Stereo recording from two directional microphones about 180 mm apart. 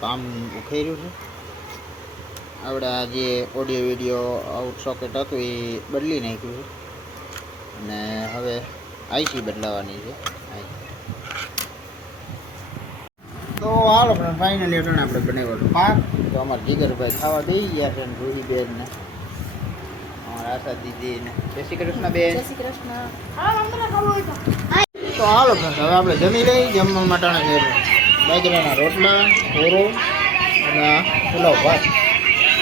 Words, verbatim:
કામ ઉખેર્યું છે. આપણે આ જે ઓડિયો વિડીયો આઉટ સોકેટ હતું એ બદલી નાખ્યું છે અને હવે આઈસી બદલાવાની છે. તો હાલો આપણે ફાઇનલી અટાણે આપણે બનાવ્યો પાક. તો અમારા જીગરભાઈ ખાવા દઈ ગયા છે, રૂહીબેન ને અમારા આશા દીદી ને. જય શ્રી કૃષ્ણ બેન. જય શ્રી કૃષ્ણ. તો હાલો ફ્રેન્ડ હવે આપણે જમી લઈ. જમવા માટાણા છે બાજરાના રોટલા, ઓરો અને પુલાવ ભાત.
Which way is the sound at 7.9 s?
5° left (ahead or behind).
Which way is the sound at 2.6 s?
5° left (ahead or behind).